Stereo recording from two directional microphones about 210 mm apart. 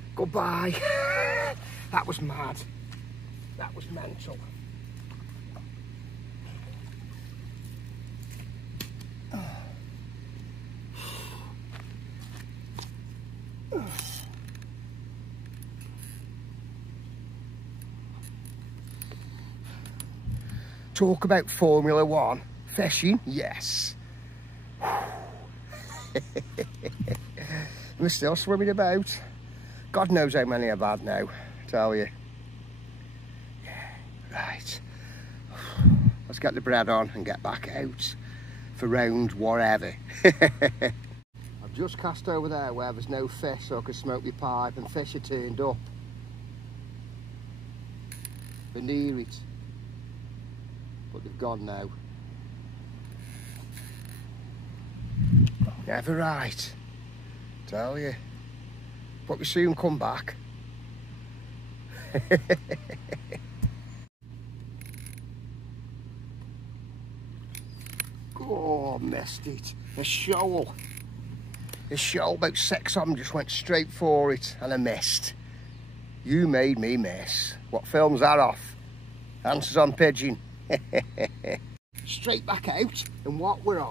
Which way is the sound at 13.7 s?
30° right (ahead or behind).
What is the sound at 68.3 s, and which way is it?
Speech, 25° right (ahead or behind).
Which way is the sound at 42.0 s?
20° right (ahead or behind).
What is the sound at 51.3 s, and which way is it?
Speech, 20° right (ahead or behind).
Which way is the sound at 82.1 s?
25° right (ahead or behind).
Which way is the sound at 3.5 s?
25° left (ahead or behind).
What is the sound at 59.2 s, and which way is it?
Speech, centre (ahead or behind).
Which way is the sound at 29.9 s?
10° right (ahead or behind).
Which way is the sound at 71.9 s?
Centre (ahead or behind).